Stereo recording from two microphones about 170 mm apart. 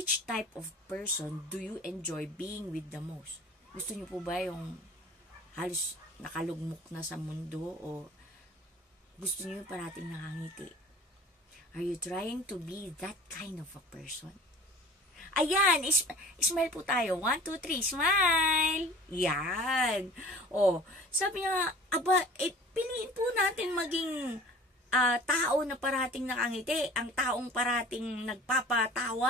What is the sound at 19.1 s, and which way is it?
Speech, centre (ahead or behind).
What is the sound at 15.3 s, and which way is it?
Speech, centre (ahead or behind).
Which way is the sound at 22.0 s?
Centre (ahead or behind).